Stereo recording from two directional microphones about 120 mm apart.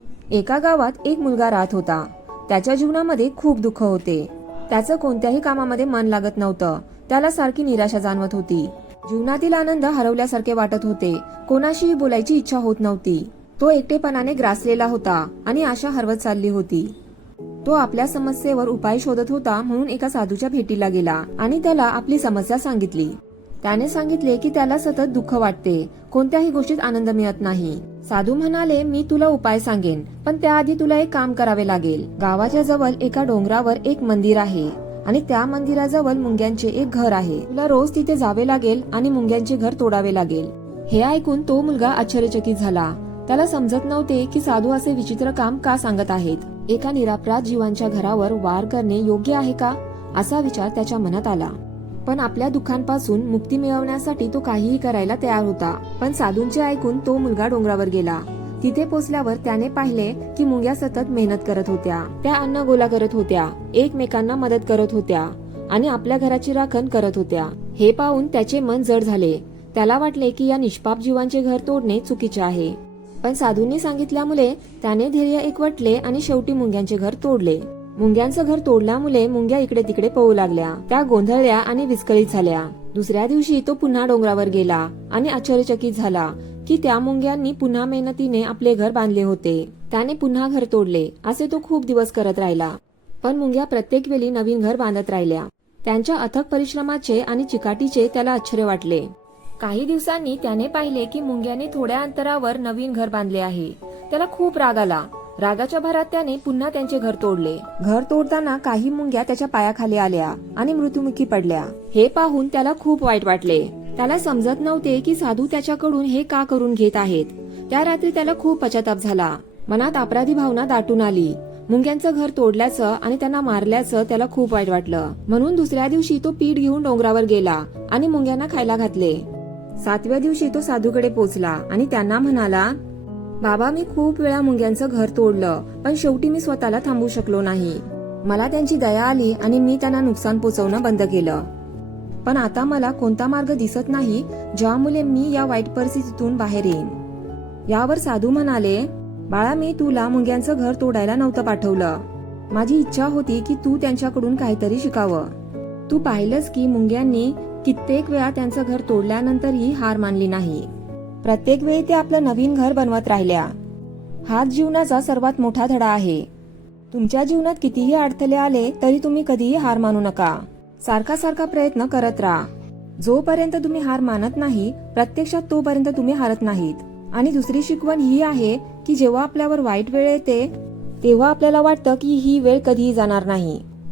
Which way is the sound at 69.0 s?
40° right (ahead or behind).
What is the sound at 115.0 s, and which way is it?
A woman's voice, 40° right (ahead or behind).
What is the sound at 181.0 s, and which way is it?
Speech, 45° right (ahead or behind).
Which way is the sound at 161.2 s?
35° right (ahead or behind).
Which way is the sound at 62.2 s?
40° right (ahead or behind).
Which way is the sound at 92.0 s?
35° right (ahead or behind).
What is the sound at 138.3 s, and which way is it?
Speech, 30° right (ahead or behind).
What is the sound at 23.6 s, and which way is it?
A woman's voice, 30° right (ahead or behind).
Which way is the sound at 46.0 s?
40° right (ahead or behind).